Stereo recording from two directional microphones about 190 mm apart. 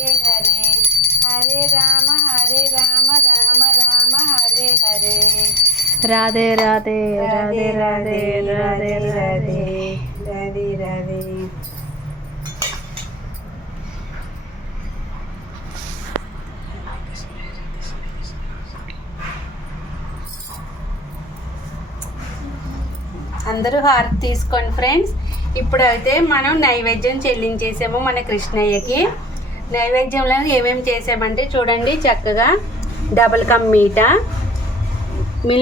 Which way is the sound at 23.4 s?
20° left (ahead or behind).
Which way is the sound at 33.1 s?
10° left (ahead or behind).